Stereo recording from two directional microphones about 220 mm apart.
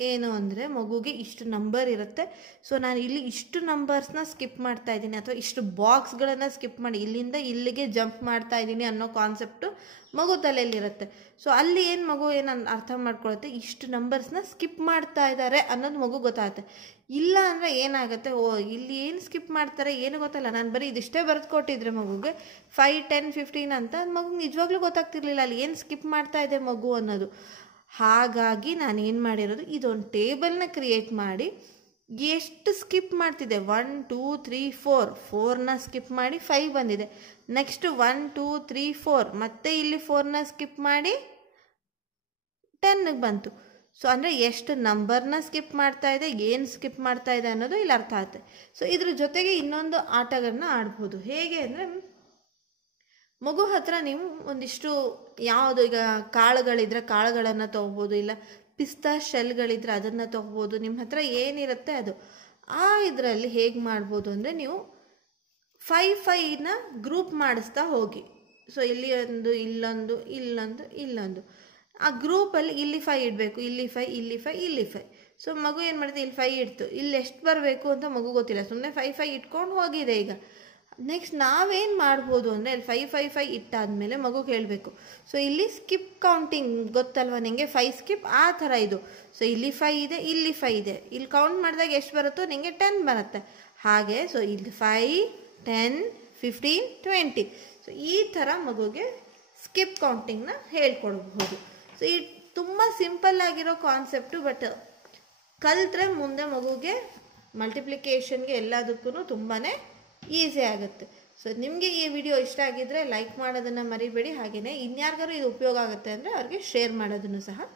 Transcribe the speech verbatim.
ಏನು ಅಂದರೆ ಮಗುಗೆ ಇಷ್ಟು ನಂಬರ್ ಇರುತ್ತೆ. ಸೊ ನಾನು ಇಲ್ಲಿ ಇಷ್ಟು ನಂಬರ್ಸ್ನ ಸ್ಕಿಪ್ ಮಾಡ್ತಾ ಇದ್ದೀನಿ ಅಥವಾ ಇಷ್ಟು ಬಾಕ್ಸ್ಗಳನ್ನು ಸ್ಕಿಪ್ ಮಾಡಿ ಇಲ್ಲಿಂದ ಇಲ್ಲಿಗೆ ಜಂಪ್ ಮಾಡ್ತಾ ಇದ್ದೀನಿ ಅನ್ನೋ ಕಾನ್ಸೆಪ್ಟು ಮಗು ತಲೆಯಲ್ಲಿರುತ್ತೆ. ಸೊ ಅಲ್ಲಿ ಏನು ಮಗು ಏನು ಅರ್ಥ ಮಾಡ್ಕೊಳುತ್ತೆ, ಇಷ್ಟು ನಂಬರ್ಸ್ನ ಸ್ಕಿಪ್ ಮಾಡ್ತಾ ಇದ್ದಾರೆ ಅನ್ನೋದು ಮಗು ಗೊತ್ತಾಗುತ್ತೆ. ಇಲ್ಲ ಅಂದರೆ ಏನಾಗುತ್ತೆ, ಓ ಇಲ್ಲಿ ಏನು ಸ್ಕಿಪ್ ಮಾಡ್ತಾರೆ ಏನು ಗೊತ್ತಲ್ಲ, ನಾನು ಬರೀ ಇದಿಷ್ಟೇ ಬರೆದು ಕೊಟ್ಟಿದ್ರೆ ಮಗುಗೆ ಫೈವ್ ಟೆನ್ ಫಿಫ್ಟೀನ್ ಅಂತ ಮಗು ನಿಜವಾಗ್ಲೂ ಗೊತ್ತಾಗ್ತಿರ್ಲಿಲ್ಲ ಅಲ್ಲಿ ಏನು ಸ್ಕಿಪ್ ಮಾಡ್ತಾ ಇದೆ ಮಗು ಅನ್ನೋದು. ಹಾಗಾಗಿ ನಾನು ಏನು ಮಾಡಿರೋದು, ಇದೊಂದು ಟೇಬಲ್ನ ಕ್ರಿಯೇಟ್ ಮಾಡಿ ಎಷ್ಟು ಸ್ಕಿಪ್ ಮಾಡ್ತಿದೆ, one two three four ಫೋರ್ನ skip ಮಾಡಿ ಫೈವ್ ಬಂದಿದೆ. Next one two three four ಮತ್ತೆ ಇಲ್ಲಿ ಫೋರ್ನ ಸ್ಕಿಪ್ ಮಾಡಿ ಟೆನ್ಗೆ ಬಂತು. ಸೊ ಅಂದರೆ ಎಷ್ಟು ನಂಬರ್ನ ಸ್ಕಿಪ್ ಮಾಡ್ತಾ ಇದೆ, ಏನು ಸ್ಕಿಪ್ ಮಾಡ್ತಾ ಇದೆ ಅನ್ನೋದು ಇಲ್ಲಿ ಅರ್ಥ ಆಗುತ್ತೆ. ಸೊ ಇದ್ರ ಜೊತೆಗೆ ಇನ್ನೊಂದು ಆಟಗಳನ್ನ ಆಡ್ಬೋದು. ಹೇಗೆ ಅಂದರೆ, ಮಗು ಹತ್ರ ನೀವು ಒಂದಿಷ್ಟು ಯಾವುದು ಈಗ ಕಾಳುಗಳಿದ್ರೆ ಕಾಳುಗಳನ್ನು ತೊಗೋಬೋದು, ಇಲ್ಲ ಪಿಸ್ತಾ ಶೆಲ್ಗಳಿದ್ರೆ ಅದನ್ನು ತೊಗೋಬೋದು, ನಿಮ್ಮ ಹತ್ರ ಏನಿರುತ್ತೆ ಅದು. ಆ ಇದರಲ್ಲಿ ಹೇಗೆ ಮಾಡ್ಬೋದು ಅಂದರೆ, ನೀವು ಫೈವ್ ಫೈವ್ನ ಗ್ರೂಪ್ ಮಾಡಿಸ್ತಾ ಹೋಗಿ. ಸೊ ಇಲ್ಲಿ ಒಂದು ಇಲ್ಲೊಂದು ಇಲ್ಲೊಂದು ಇಲ್ಲೊಂದು ಆ ಗ್ರೂಪಲ್ಲಿ ಇಲ್ಲಿ ಫೈ ಇಡಬೇಕು, ಇಲ್ಲಿ ಫೈ ಇಲ್ಲಿ ಫೈ ಇಲ್ಲಿ ಫೈ. ಸೊ ಮಗು ಏನು ಮಾಡುತ್ತೆ, ಇಲ್ಲಿ ಫೈ ಇಡ್ತು, ಇಲ್ಲಿ ಎಷ್ಟು ಬರಬೇಕು ಅಂತ ಮಗು ಗೊತ್ತಿಲ್ಲ, ಸುಮ್ಮನೆ ಫೈ ಫೈ ಇಟ್ಕೊಂಡು ಹೋಗಿದೆ. ಈಗ ನೆಕ್ಸ್ಟ್ ನಾವೇನು ಮಾಡ್ಬೋದು ಅಂದರೆ, ಇಲ್ಲಿ ಫೈ ಫೈ ಫೈ ಇಟ್ಟಾದಮೇಲೆ ಮಗು ಹೇಳಬೇಕು. ಸೊ ಇಲ್ಲಿ ಸ್ಕಿಪ್ ಕೌಂಟಿಂಗ್ ಗೊತ್ತಲ್ವ ನಿಮಗೆ, ಫೈ ಸ್ಕಿಪ್ ಆ ಥರ ಇದು. ಸೊ ಇಲ್ಲಿ ಫೈ ಇದೆ, ಇಲ್ಲಿ ಫೈ ಇದೆ, ಇಲ್ಲಿ ಕೌಂಟ್ ಮಾಡಿದಾಗ ಎಷ್ಟು ಬರುತ್ತೋ ನಿಮಗೆ ಟೆನ್ ಬರುತ್ತೆ. ಹಾಗೆ ಸೊ ಇಲ್ಲಿ five ten fifteen twenty. So ಈ ಥರ ಮಗುಗೆ ಸ್ಕಿಪ್ ಕೌಂಟಿಂಗ್ನ ಹೇಳ್ಕೊಡ್ಬೋದು. ಸೊ ಈ ತುಂಬ ಸಿಂಪಲ್ ಆಗಿರೋ ಕಾನ್ಸೆಪ್ಟು, ಬಟ್ ಕಲಿತ್ರೆ ಮುಂದೆ ಮಗುಗೆ ಮಲ್ಟಿಪ್ಲಿಕೇಶನ್ಗೆ ಎಲ್ಲದಕ್ಕೂ ತುಂಬಾ ಈಸಿ ಆಗುತ್ತೆ. ಸೊ ನಿಮಗೆ ಈ ವಿಡಿಯೋ ಇಷ್ಟ ಆಗಿದ್ದರೆ ಲೈಕ್ ಮಾಡೋದನ್ನು ಮರಿಬೇಡಿ. ಹಾಗೆಯೇ ಇನ್ಯಾರಿಗಾರು ಇದು ಉಪಯೋಗ ಆಗುತ್ತೆ ಅಂದರೆ ಅವ್ರಿಗೆ ಶೇರ್ ಮಾಡೋದನ್ನು ಸಹ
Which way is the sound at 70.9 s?
45° right (ahead or behind).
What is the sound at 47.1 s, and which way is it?
A woman's voice, 40° right (ahead or behind).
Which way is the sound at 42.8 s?
40° right (ahead or behind).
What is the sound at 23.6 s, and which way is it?
A woman's voice, 35° right (ahead or behind).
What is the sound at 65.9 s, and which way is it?
A woman's voice, 40° right (ahead or behind).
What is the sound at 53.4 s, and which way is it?
A woman's voice, 35° right (ahead or behind).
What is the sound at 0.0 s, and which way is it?
A woman's voice, 40° right (ahead or behind).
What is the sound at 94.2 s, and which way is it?
A woman's voice, 40° right (ahead or behind).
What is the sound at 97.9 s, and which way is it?
A woman's voice, 45° right (ahead or behind).